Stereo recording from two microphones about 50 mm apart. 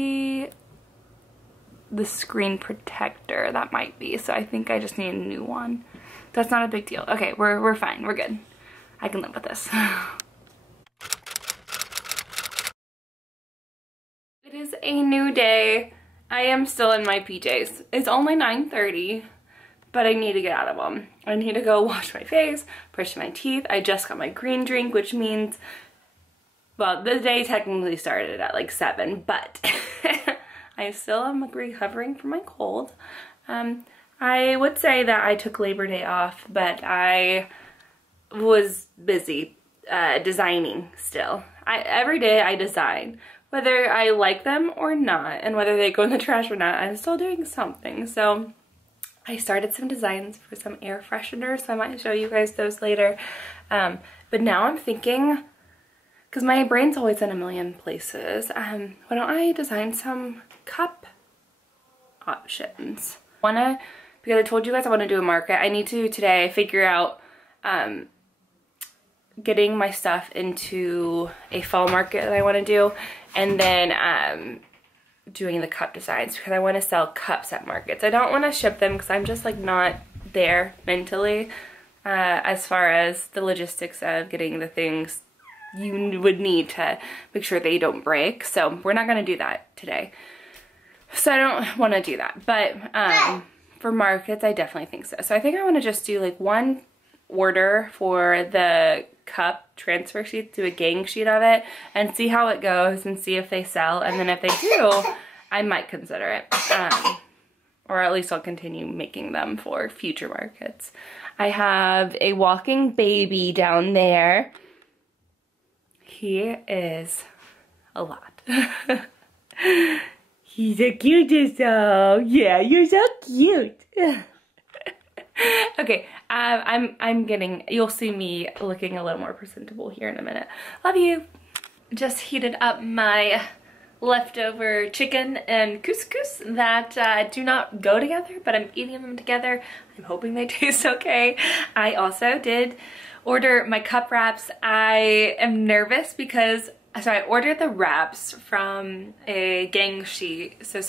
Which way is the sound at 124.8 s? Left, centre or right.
Centre.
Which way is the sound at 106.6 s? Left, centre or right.
Centre.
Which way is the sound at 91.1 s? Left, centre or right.
Centre.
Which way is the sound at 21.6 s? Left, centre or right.
Centre.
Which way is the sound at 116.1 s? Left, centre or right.
Centre.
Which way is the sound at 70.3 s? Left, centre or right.
Centre.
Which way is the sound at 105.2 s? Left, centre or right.
Centre.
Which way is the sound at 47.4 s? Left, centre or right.
Centre.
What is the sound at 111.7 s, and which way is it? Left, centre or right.
A woman's voice, right.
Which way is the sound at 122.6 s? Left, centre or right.
Right.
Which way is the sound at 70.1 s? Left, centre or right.
Centre.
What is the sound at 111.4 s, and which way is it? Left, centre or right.
Speech, centre.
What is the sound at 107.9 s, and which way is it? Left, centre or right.
Speech, centre.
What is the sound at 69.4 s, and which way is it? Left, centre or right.
Speech, centre.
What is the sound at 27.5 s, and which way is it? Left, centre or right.
A woman's voice, left.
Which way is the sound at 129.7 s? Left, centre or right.
Centre.